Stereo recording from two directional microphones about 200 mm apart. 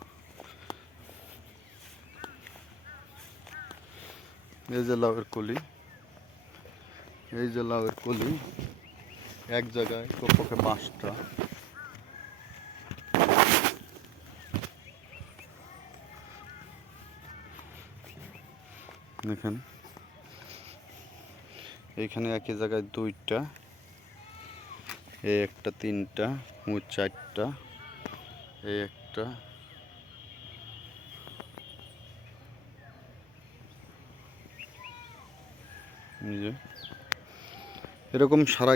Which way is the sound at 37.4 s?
25° right (ahead or behind).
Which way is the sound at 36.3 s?
10° right (ahead or behind).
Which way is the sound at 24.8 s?
5° right (ahead or behind).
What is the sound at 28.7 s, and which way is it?
Speech, centre (ahead or behind).